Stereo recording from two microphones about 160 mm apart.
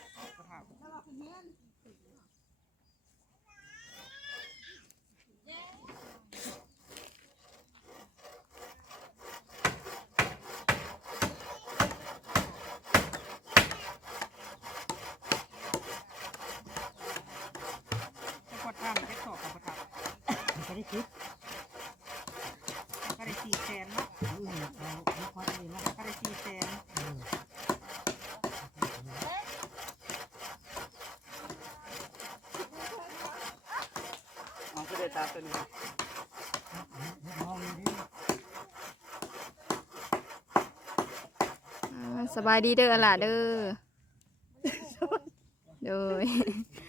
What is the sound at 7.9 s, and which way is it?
Wood, centre (ahead or behind).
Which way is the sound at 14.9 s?
Centre (ahead or behind).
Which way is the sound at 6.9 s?
60° right (ahead or behind).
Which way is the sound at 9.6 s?
Centre (ahead or behind).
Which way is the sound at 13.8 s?
Centre (ahead or behind).